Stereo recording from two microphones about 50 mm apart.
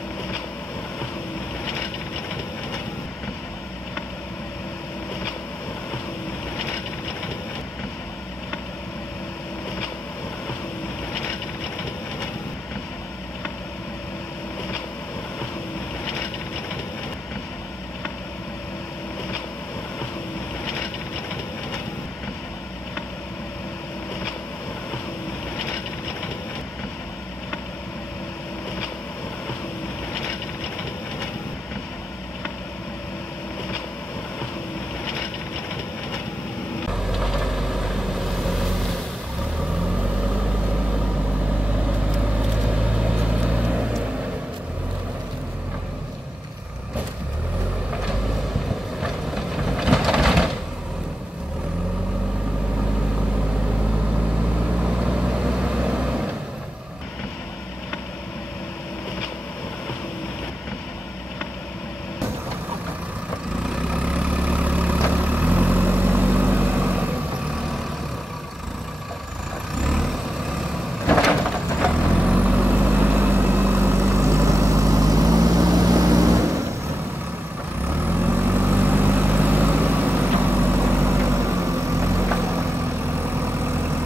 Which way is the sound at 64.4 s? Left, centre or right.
Right.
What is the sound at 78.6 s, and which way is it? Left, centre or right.
Vehicle, right.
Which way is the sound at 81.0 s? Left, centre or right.
Right.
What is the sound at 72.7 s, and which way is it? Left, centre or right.
Vehicle, right.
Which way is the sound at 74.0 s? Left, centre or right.
Right.